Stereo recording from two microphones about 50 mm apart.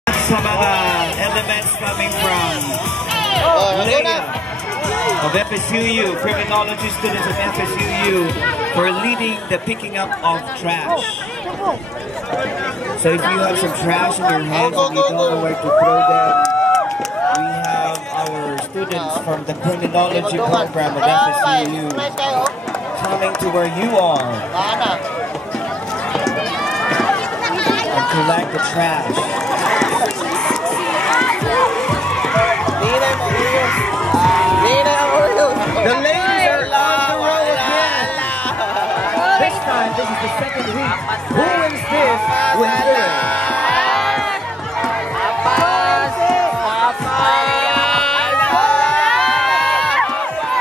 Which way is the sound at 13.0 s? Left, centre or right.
Left.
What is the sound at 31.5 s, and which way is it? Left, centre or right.
Music, centre.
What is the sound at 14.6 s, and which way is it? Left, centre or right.
Speech, centre.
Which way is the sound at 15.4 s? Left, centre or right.
Left.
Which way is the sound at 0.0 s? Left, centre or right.
Left.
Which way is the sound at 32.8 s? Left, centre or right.
Left.